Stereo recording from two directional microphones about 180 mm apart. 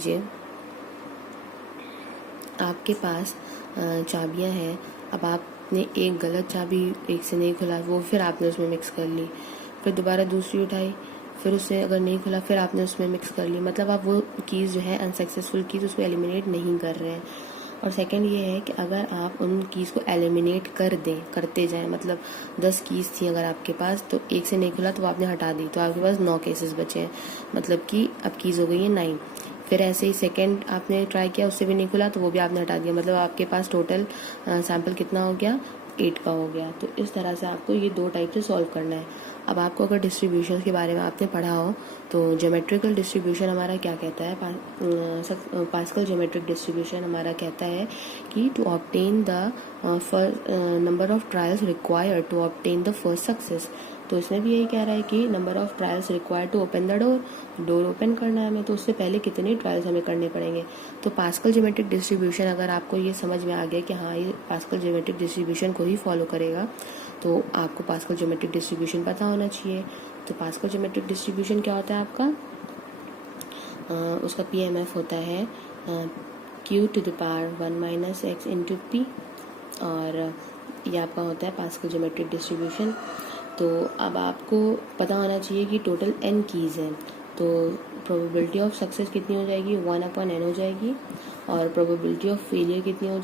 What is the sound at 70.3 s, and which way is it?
Speech, 40° right (ahead or behind).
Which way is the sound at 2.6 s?
45° right (ahead or behind).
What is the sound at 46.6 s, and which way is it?
Speech, 35° right (ahead or behind).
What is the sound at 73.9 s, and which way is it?
Speech, 40° right (ahead or behind).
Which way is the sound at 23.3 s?
45° right (ahead or behind).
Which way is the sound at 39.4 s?
50° right (ahead or behind).